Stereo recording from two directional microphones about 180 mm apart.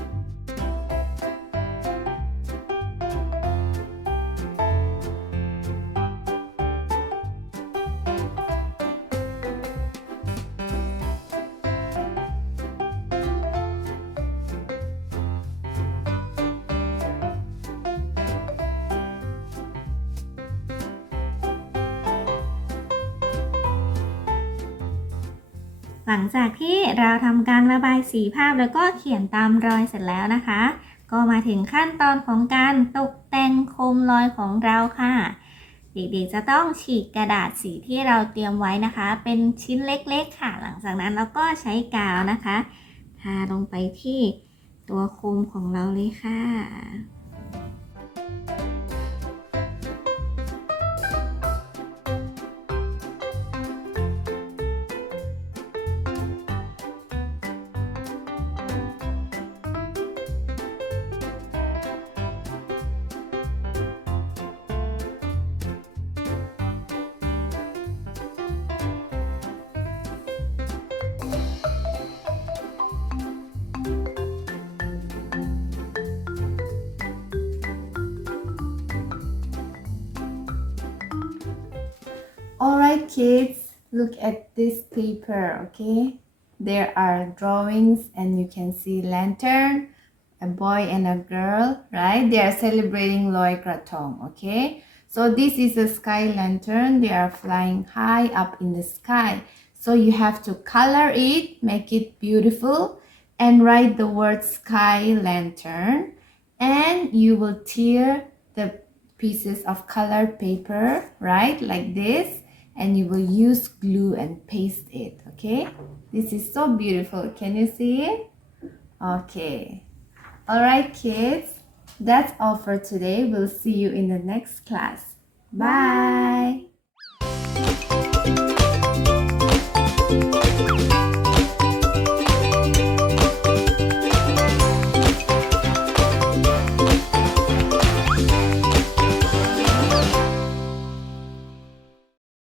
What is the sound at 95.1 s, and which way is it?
A woman's voice, 20° right (ahead or behind).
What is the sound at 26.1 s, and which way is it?
A woman's voice, 5° right (ahead or behind).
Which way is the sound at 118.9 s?
15° right (ahead or behind).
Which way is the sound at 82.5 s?
20° right (ahead or behind).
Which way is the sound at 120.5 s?
15° right (ahead or behind).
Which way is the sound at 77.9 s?
Centre (ahead or behind).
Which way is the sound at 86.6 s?
20° right (ahead or behind).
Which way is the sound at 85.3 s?
15° right (ahead or behind).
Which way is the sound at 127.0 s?
Centre (ahead or behind).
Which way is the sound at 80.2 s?
Centre (ahead or behind).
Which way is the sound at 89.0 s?
20° right (ahead or behind).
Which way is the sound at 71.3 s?
Centre (ahead or behind).